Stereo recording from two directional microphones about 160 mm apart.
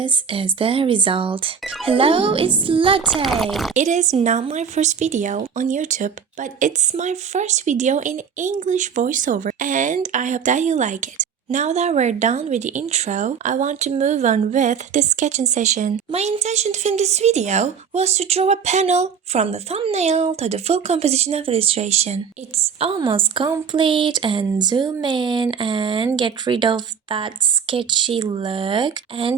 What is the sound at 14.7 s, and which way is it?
Speech, 50° right (ahead or behind).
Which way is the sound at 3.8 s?
50° right (ahead or behind).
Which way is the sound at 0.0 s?
30° right (ahead or behind).